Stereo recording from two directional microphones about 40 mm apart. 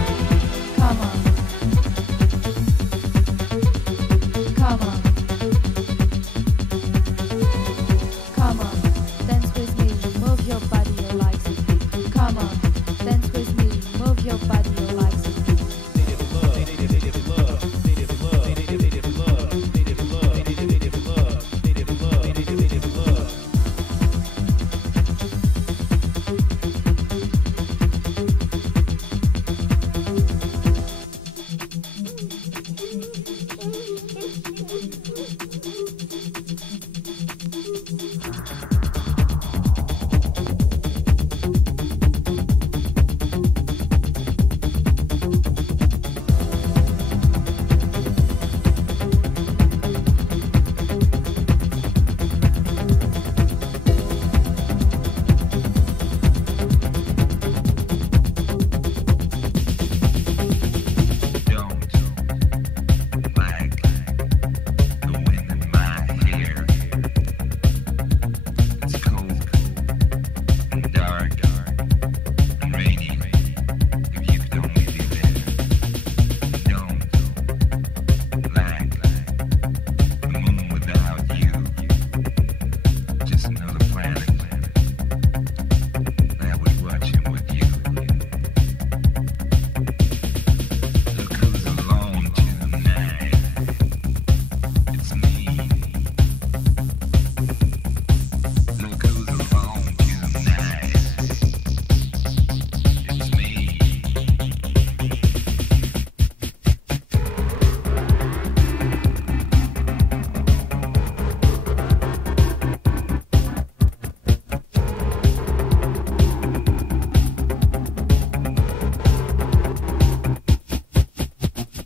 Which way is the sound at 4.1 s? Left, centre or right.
Left.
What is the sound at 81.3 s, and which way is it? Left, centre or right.
Music, left.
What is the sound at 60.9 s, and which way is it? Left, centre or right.
Music, left.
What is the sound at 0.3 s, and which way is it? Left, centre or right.
Music, left.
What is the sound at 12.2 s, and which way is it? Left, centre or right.
Music, left.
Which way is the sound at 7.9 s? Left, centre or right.
Left.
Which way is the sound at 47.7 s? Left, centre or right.
Left.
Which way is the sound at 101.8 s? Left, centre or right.
Left.